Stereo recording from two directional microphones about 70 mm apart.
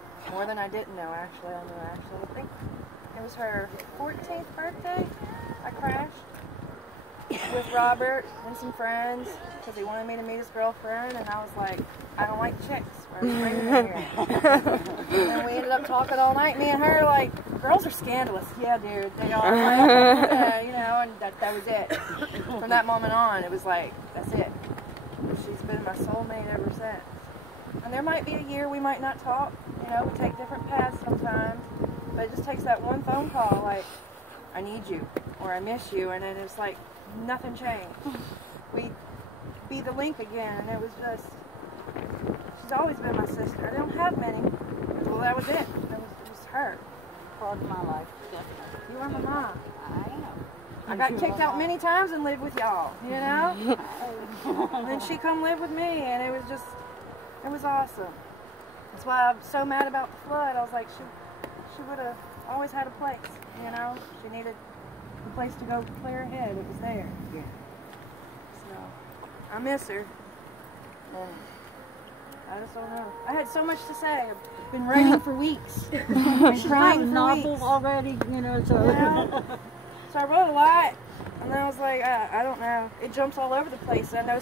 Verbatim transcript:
More than I didn't know, actually. I knew, actually. I think it was her fourteenth birthday. I crashed with Robert and some friends because he wanted me to meet his girlfriend, and I was like, I don't like chicks. And we ended up talking all night, me and her, like, girls are scandalous. Yeah, dude, they are. Yeah, you know, and that, that was it. From that moment on, it was like, that's it. She's been my soulmate ever since. And there might be a year we might not talk. You know, we take different paths sometimes. But it just takes that one phone call, like, I need you, or I miss you, and then it's like, nothing changed. We be the link again, and it was just, she's always been my sister. I don't have many. Well, that was it. That was just her. Part of my life, definitely. You are my mom. I am. I got kicked out many times and lived with y'all, you know? And then she come live with me, and it was just, it was awesome. That's why I'm so mad about the flood. I was like, she, she would have always had a place, you know? She needed a place to go clear ahead. It was there. Yeah. So, I miss her. And I just don't know. I had so much to say. I've been writing for weeks. I've been crying for novel weeks. already, you know, so. You know? So I wrote a lot, and then I was like, I, I don't know. It jumps all over the place. I know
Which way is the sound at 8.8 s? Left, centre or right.
Left.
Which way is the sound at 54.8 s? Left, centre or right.
Left.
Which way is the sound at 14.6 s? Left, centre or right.
Left.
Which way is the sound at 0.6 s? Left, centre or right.
Left.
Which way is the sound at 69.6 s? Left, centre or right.
Left.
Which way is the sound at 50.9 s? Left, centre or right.
Left.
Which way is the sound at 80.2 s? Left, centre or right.
Left.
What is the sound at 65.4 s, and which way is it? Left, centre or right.
A woman's voice, left.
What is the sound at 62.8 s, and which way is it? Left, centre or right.
Speech, left.